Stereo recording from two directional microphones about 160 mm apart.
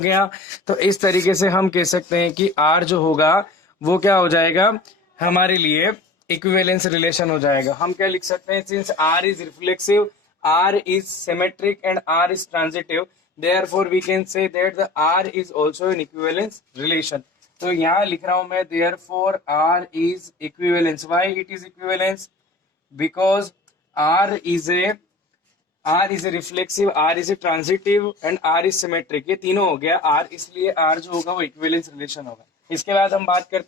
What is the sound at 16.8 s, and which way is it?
Speech, 20° left (ahead or behind).